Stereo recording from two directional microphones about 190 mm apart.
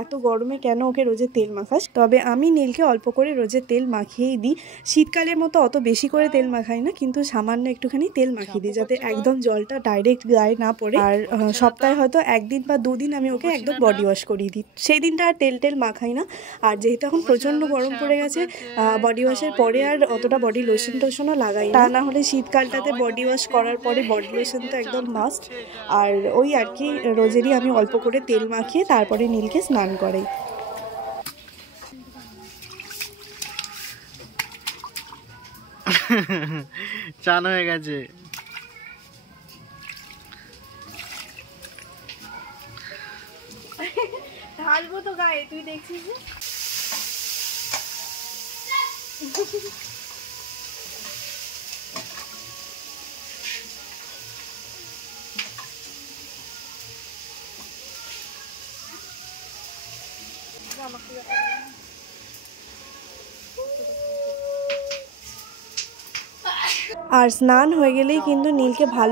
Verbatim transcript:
এত গরমে কেন ওকে রোজে তেল মাখাস? তবে আমি নীলকে অল্প করে রোজে তেল মাখিয়েই দিই। শীতকালের মতো অত বেশি করে তেল মাখাই না, কিন্তু সামান্য একটুখানি তেল মাখিয়ে দিই যাতে একদম জলটা ডাইরেক্ট গায়ে না পড়ে। আর সপ্তাহে হয়তো একদিন বা দুদিন আমি ওকে একদম বডি ওয়াশ করিয়ে দিই, সেই দিনটা আর তেল টেল মাখাই না। আর যেহেতু এখন প্রচণ্ড গরম পড়ে গেছে, বডি ওয়াশের পরে আর অতটা বডি লোশন টোশনও লাগাই, তা না হলে শীতকালটাতে বডি ওয়াশ করার পরে বডি লোশন তো একদম মাস্ট। আর ওই আর কি রোজেরই আমি অল্প করে তেল মাখিয়ে তারপরে নীলকে স্নান করাই। চান হয়ে গেছে। ঢালবো তো গায়ে, তুই দেখছিস যে আর স্নান হয়ে গেলেই কিন্তু নীলকে ভালো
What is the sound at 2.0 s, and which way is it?
A woman's voice, 55° right (ahead or behind).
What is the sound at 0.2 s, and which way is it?
A woman's voice, 30° right (ahead or behind).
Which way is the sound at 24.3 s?
45° right (ahead or behind).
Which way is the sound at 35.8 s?
10° left (ahead or behind).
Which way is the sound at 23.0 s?
45° right (ahead or behind).